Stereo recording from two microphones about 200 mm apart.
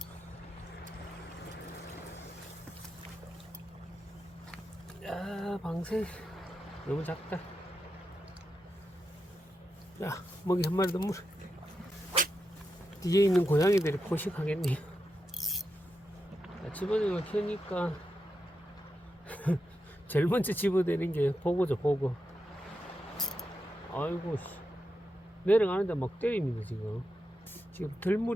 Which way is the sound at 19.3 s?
5° left (ahead or behind).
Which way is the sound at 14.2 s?
5° left (ahead or behind).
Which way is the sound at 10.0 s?
15° left (ahead or behind).